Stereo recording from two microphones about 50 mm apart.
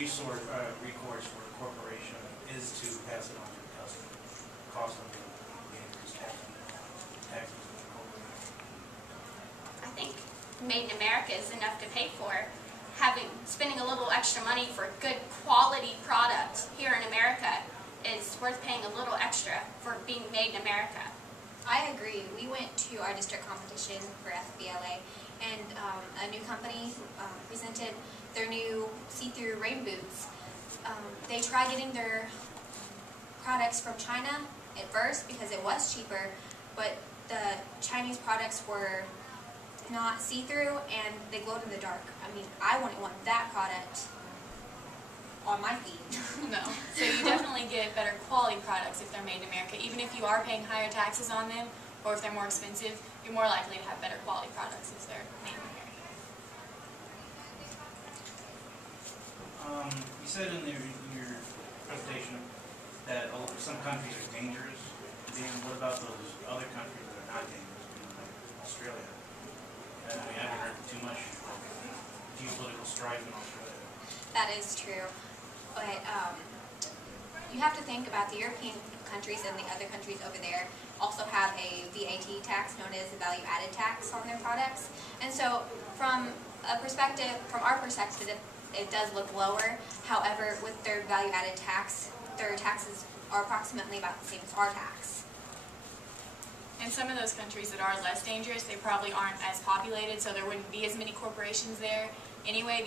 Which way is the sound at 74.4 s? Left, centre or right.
Centre.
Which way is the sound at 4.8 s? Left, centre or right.
Centre.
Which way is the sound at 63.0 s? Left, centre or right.
Centre.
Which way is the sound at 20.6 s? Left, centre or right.
Centre.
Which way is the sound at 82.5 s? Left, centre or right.
Centre.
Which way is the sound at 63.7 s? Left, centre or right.
Centre.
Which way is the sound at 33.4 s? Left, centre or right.
Centre.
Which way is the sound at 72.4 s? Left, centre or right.
Left.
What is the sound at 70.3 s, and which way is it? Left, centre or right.
A woman's voice, centre.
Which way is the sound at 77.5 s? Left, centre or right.
Centre.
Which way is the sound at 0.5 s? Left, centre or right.
Centre.